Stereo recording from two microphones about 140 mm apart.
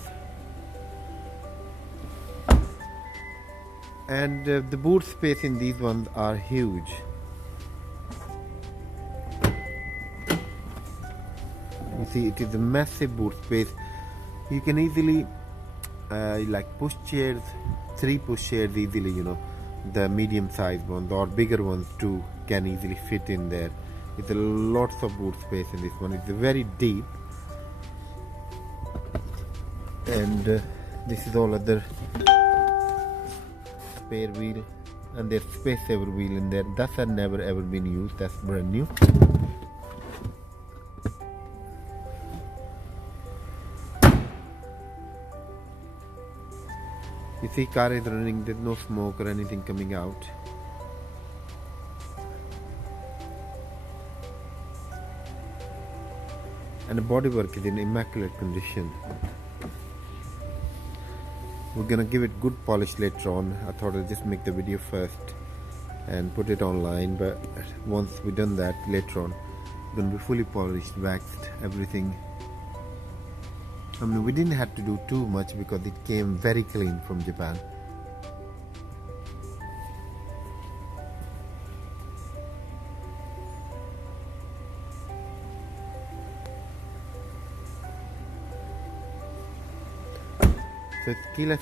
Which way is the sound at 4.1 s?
15° right (ahead or behind).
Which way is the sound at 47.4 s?
15° right (ahead or behind).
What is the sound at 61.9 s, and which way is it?
Speech, 20° right (ahead or behind).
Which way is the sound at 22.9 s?
15° right (ahead or behind).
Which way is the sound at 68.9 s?
20° right (ahead or behind).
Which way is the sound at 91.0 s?
15° right (ahead or behind).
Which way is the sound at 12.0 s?
20° right (ahead or behind).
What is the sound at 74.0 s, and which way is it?
Speech, 20° right (ahead or behind).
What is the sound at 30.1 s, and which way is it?
Speech, 20° right (ahead or behind).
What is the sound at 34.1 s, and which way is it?
Speech, 10° right (ahead or behind).